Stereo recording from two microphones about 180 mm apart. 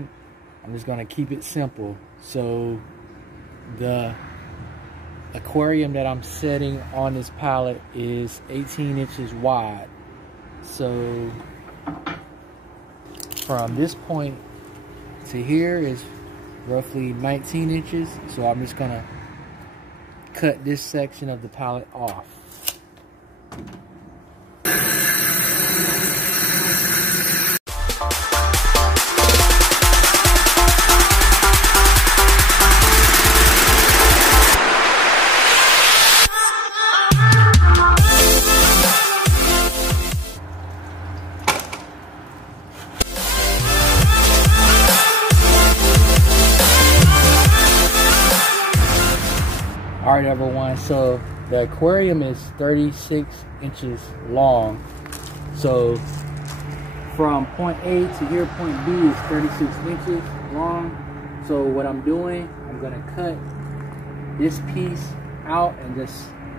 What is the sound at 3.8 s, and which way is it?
Speech, 45° right (ahead or behind).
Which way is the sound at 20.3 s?
55° right (ahead or behind).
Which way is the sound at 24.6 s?
10° left (ahead or behind).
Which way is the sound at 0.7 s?
40° right (ahead or behind).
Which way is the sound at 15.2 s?
55° right (ahead or behind).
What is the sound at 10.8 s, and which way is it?
Speech, 40° right (ahead or behind).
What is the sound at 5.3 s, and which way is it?
Speech, 40° right (ahead or behind).